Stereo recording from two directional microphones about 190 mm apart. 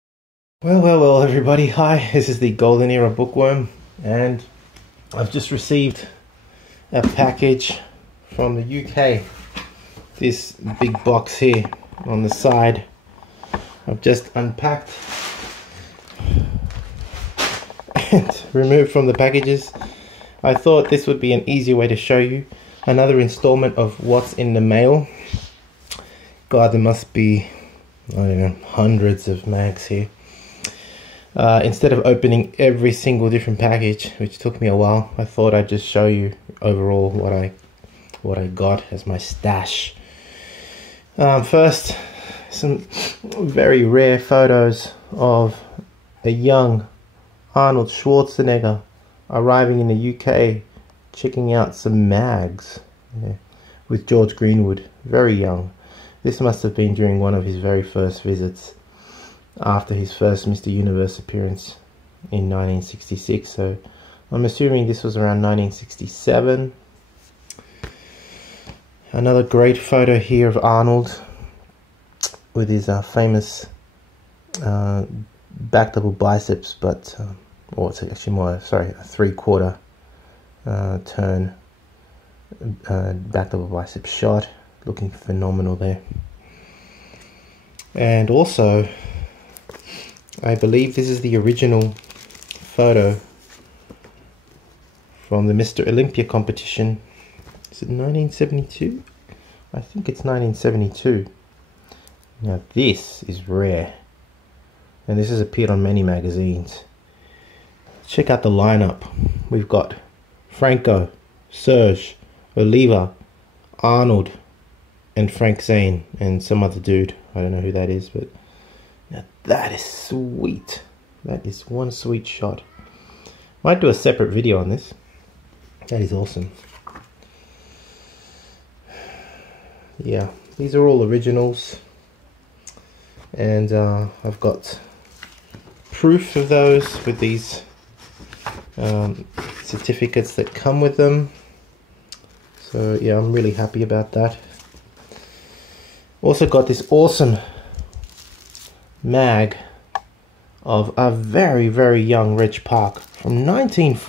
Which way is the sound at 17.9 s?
40° left (ahead or behind).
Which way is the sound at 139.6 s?
45° left (ahead or behind).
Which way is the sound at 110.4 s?
30° left (ahead or behind).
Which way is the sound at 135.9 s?
50° left (ahead or behind).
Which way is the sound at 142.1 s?
55° left (ahead or behind).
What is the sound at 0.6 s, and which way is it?
Speech, 50° left (ahead or behind).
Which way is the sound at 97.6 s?
45° left (ahead or behind).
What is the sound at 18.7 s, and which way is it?
Speech, 40° left (ahead or behind).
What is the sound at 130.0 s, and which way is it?
Speech, 50° left (ahead or behind).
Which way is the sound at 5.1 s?
25° left (ahead or behind).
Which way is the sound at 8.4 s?
50° left (ahead or behind).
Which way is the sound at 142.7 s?
55° left (ahead or behind).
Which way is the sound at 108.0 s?
35° left (ahead or behind).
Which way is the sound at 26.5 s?
50° left (ahead or behind).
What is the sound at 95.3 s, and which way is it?
Speech, 35° left (ahead or behind).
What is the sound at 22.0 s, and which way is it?
Speech, 35° left (ahead or behind).